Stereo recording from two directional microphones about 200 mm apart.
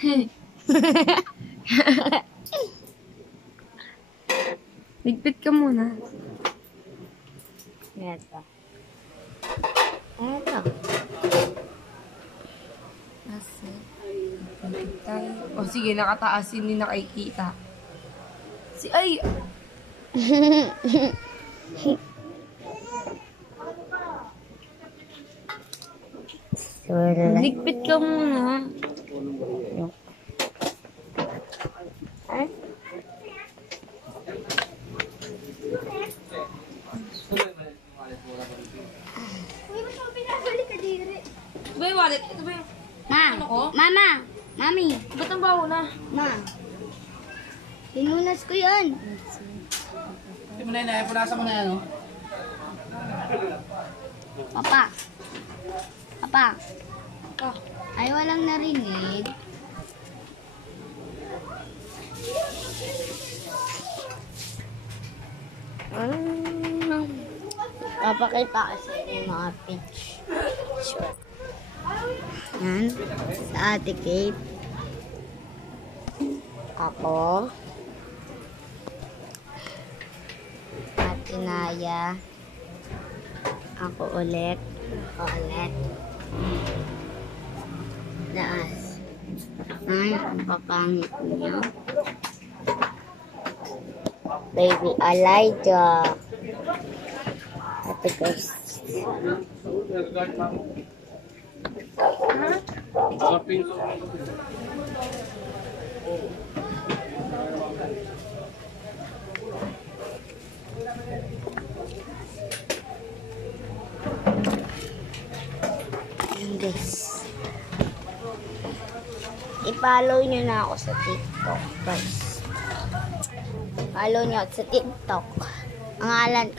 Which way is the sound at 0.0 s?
5° left (ahead or behind).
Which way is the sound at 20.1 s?
20° right (ahead or behind).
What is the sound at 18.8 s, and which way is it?
A woman's voice, 10° left (ahead or behind).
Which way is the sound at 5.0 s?
Centre (ahead or behind).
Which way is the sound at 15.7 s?
5° left (ahead or behind).